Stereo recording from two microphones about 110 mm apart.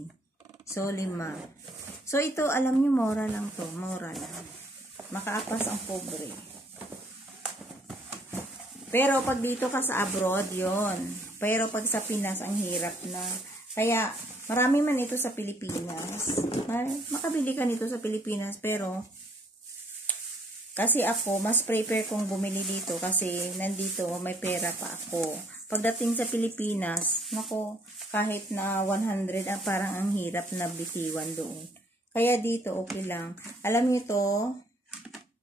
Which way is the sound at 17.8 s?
20° left (ahead or behind).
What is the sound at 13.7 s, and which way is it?
Speech, 20° left (ahead or behind).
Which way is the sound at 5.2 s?
20° left (ahead or behind).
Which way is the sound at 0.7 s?
25° left (ahead or behind).